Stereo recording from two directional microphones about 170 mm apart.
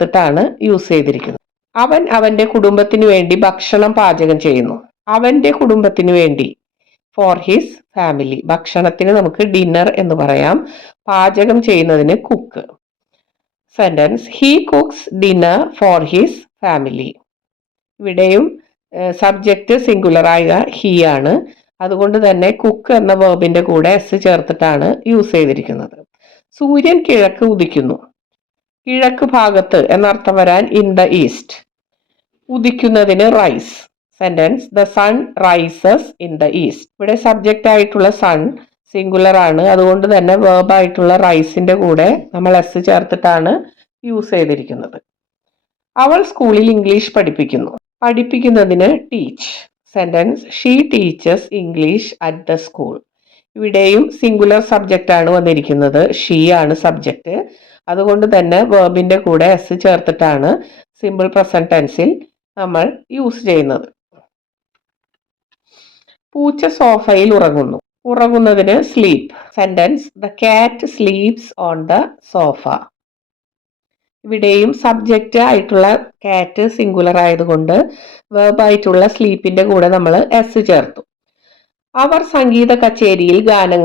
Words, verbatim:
ാണ് യൂസ് ചെയ്തിരിക്കുന്നത്. അവൻ അവന്റെ കുടുംബത്തിന് വേണ്ടി ഭക്ഷണം പാചകം ചെയ്യുന്നു. അവന്റെ കുടുംബത്തിന് വേണ്ടി, ഫോർ ഹിസ് ഫാമിലി. ഭക്ഷണത്തിന് നമുക്ക് ഡിന്നർ എന്ന് പറയാം, പാചകം ചെയ്യുന്നതിന് cook. Sentence he cooks dinner for his family. ഇവിടെയും സബ്ജക്റ്റ് സിംഗുലർ ആയ ഹി ആണ്, അതുകൊണ്ട് തന്നെ കുക്ക് എന്ന വേർബിന്റെ കൂടെ എസ് ചേർത്തിട്ടാണ് യൂസ് ചെയ്തിരിക്കുന്നത്. സൂര്യൻ കിഴക്ക് ഉദിക്കുന്നു. കിഴക്ക് ഭാഗത്ത് എന്നർത്ഥം വരാൻ in the east. ഉദിക്കുന്നതിന് rice. Sentence the sun rises in the east. ഇവിടെ സബ്ജക്റ്റ് ആയിട്ടുള്ള സൺ സിംഗുലർ ആണ്, അതുകൊണ്ട് തന്നെ വേർബ് ആയിട്ടുള്ള റൈസിന്റെ കൂടെ നമ്മൾ എസ് ചേർത്തിട്ടാണ് യൂസ് ചെയ്തിരിക്കുന്നത്. അവൾ സ്കൂളിൽ ഇംഗ്ലീഷ് പഠിപ്പിക്കുന്നു. പഠിപ്പിക്കുന്നതിന് teach. Sentence she teaches English at the school. ഇവിടെയും സിംഗുലർ സബ്ജക്റ്റ് ആണ് വന്നിരിക്കുന്നത്, ഷീ ആണ് സബ്ജക്റ്റ്, അതുകൊണ്ട് തന്നെ വേർബിന്റെ കൂടെ എസ് ചേർത്തിട്ടാണ് സിമ്പിൾ പ്രസന്റ് ടെൻസിൽ നമ്മൾ യൂസ് ചെയ്യുന്നത്. പൂച്ച സോഫയിൽ ഉറങ്ങുന്നു. ഉറങ്ങുന്നതിന് sleep. Sentence the cat sleeps on the sofa. ഇവിടെയും സബ്ജക്റ്റ് ആയിട്ടുള്ള കാറ്റ് സിംഗുലർ ആയതുകൊണ്ട് വേർബ് ആയിട്ടുള്ള സ്ലീപ്പിന്റെ കൂടെ നമ്മൾ എസ് ചേർത്തു. അവർ സംഗീത കച്ചേരിയിൽ ഗാനങ്ങൾ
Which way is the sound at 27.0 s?
35° left (ahead or behind).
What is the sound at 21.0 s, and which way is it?
Speech, 35° left (ahead or behind).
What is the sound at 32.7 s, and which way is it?
Speech, 30° left (ahead or behind).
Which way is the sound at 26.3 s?
30° left (ahead or behind).